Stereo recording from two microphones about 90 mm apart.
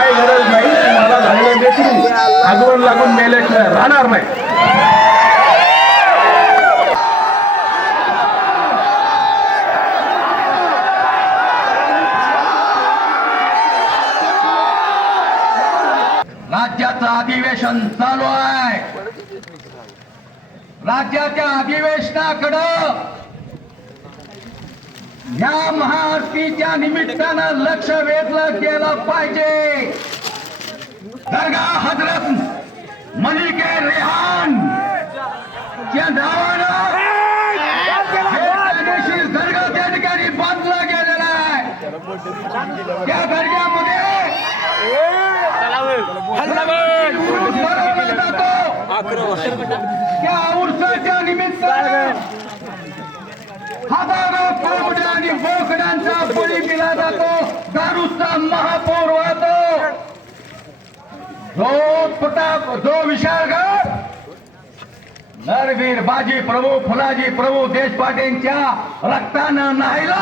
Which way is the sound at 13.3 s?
20° left (ahead or behind).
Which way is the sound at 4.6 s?
10° right (ahead or behind).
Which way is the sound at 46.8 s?
15° right (ahead or behind).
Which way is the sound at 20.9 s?
5° right (ahead or behind).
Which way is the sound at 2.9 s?
10° left (ahead or behind).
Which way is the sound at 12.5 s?
35° left (ahead or behind).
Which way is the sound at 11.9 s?
10° left (ahead or behind).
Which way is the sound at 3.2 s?
5° right (ahead or behind).